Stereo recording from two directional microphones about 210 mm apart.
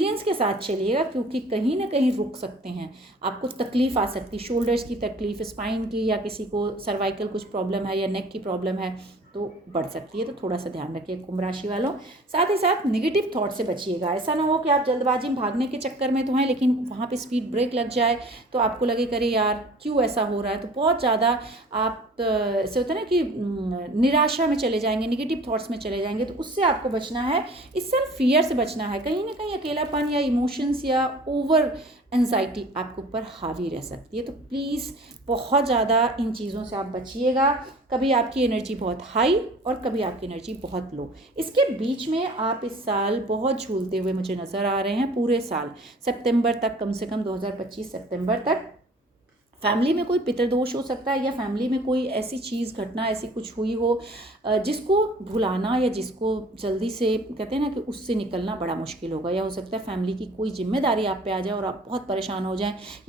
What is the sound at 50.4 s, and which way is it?
A woman's voice, 25° right (ahead or behind).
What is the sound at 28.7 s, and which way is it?
Speech, 45° right (ahead or behind).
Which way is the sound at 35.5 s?
30° right (ahead or behind).